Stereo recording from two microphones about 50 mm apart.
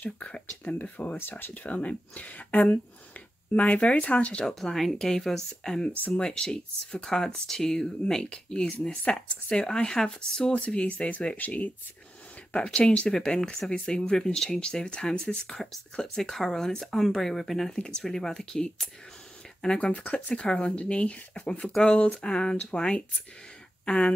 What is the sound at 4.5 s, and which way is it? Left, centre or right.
Speech, centre.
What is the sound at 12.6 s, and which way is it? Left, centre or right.
Speech, centre.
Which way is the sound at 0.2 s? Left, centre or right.
Left.